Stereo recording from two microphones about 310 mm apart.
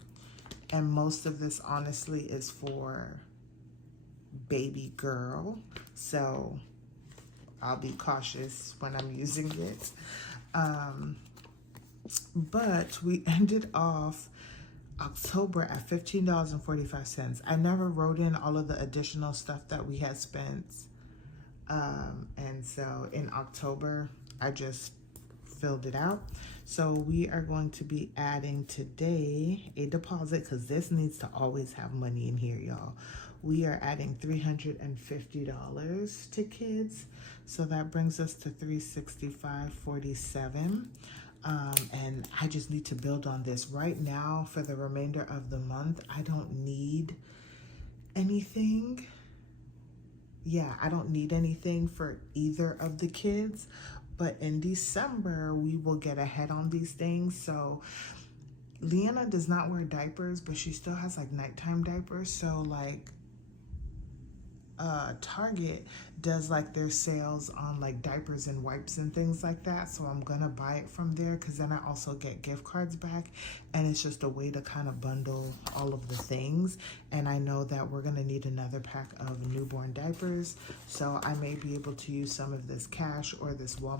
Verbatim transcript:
And most of this, honestly, is for baby girl. So I'll be cautious when I'm using it. Um, but we ended off October at fifteen dollars and forty-five cents. I never wrote in all of the additional stuff that we had spent. Um, and so in October, I just filled it out. So we are going to be adding today a deposit, because this needs to always have money in here, y'all. We are adding three hundred fifty dollars to kids. So that brings us to three hundred sixty-five dollars and forty-seven cents. Um, and I just need to build on this. Right now, for the remainder of the month, I don't need anything. Yeah, I don't need anything for either of the kids. But in December, we will get ahead on these things. So Leanna does not wear diapers, but she still has like nighttime diapers. So like uh, Target does like their sales on like diapers and wipes and things like that. So I'm gonna buy it from there, because then I also get gift cards back, and it's just a way to kind of bundle all of the things. And I know that we're gonna need another pack of newborn diapers, so I may be able to use some of this cash or this Walmart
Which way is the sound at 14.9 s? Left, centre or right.
Left.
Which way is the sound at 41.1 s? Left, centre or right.
Centre.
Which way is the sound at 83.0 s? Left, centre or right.
Left.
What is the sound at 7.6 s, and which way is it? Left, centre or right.
Speech, left.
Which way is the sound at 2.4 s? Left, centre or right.
Left.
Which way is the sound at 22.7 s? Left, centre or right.
Left.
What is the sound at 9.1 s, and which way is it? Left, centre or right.
Speech, left.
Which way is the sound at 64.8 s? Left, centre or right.
Centre.